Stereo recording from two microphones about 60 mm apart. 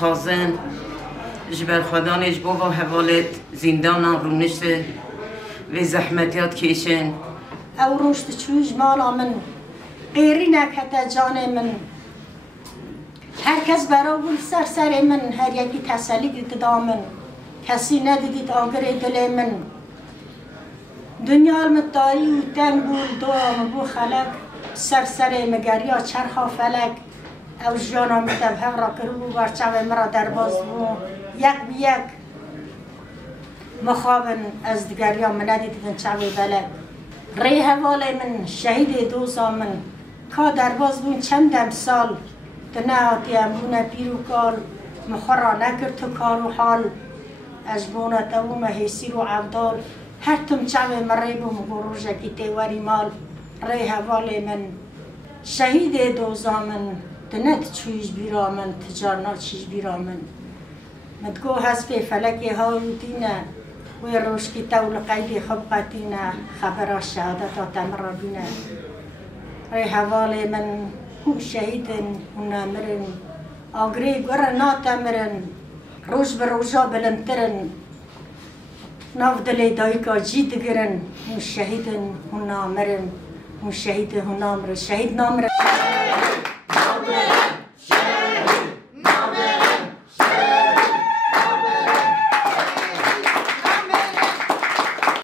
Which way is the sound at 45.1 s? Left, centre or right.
Centre.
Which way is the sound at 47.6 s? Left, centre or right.
Centre.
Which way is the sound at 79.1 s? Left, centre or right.
Centre.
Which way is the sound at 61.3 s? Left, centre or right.
Centre.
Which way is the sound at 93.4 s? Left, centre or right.
Centre.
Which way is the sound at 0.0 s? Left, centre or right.
Centre.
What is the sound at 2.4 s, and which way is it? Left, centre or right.
A woman's voice, centre.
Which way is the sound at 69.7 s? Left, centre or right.
Centre.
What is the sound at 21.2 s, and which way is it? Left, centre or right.
A woman's voice, centre.